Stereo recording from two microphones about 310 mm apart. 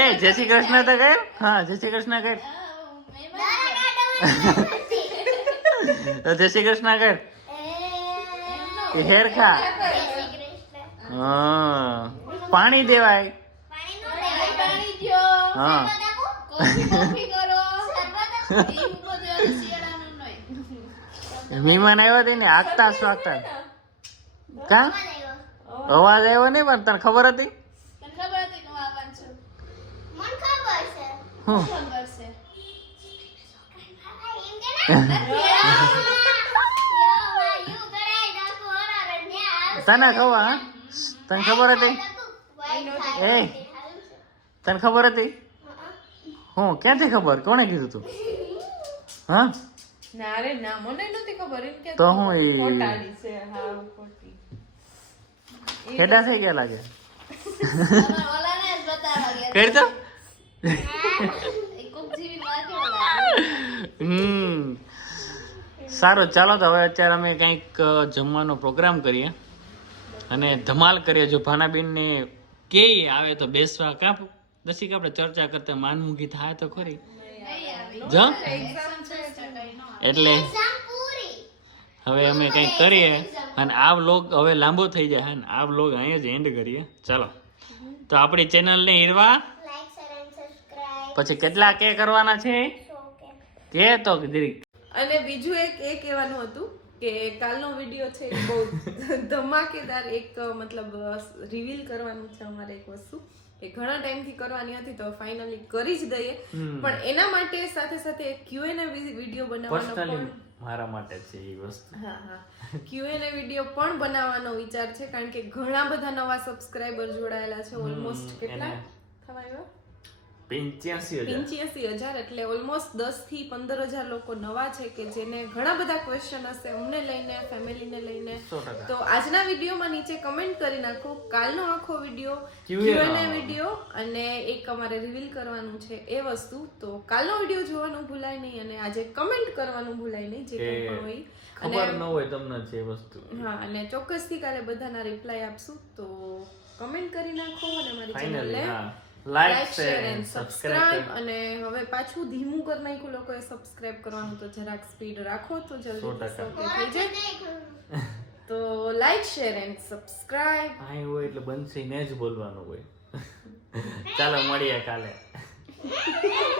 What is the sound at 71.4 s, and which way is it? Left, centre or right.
A woman's voice, centre.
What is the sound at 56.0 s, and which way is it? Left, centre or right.
Speech, centre.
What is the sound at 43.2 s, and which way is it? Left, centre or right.
Speech, centre.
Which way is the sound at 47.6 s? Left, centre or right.
Centre.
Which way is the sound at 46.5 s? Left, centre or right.
Centre.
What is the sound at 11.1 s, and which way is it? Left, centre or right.
A woman's voice, centre.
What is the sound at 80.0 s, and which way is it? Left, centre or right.
A woman's voice, centre.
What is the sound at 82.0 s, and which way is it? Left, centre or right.
A woman's voice, centre.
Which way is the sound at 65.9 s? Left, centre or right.
Centre.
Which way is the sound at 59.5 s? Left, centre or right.
Centre.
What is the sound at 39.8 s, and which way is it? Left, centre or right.
Speech, centre.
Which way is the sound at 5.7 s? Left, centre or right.
Centre.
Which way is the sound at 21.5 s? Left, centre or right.
Centre.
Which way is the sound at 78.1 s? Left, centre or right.
Centre.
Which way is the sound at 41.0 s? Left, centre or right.
Centre.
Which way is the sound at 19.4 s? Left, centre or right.
Centre.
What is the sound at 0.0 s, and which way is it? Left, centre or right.
A woman's voice, centre.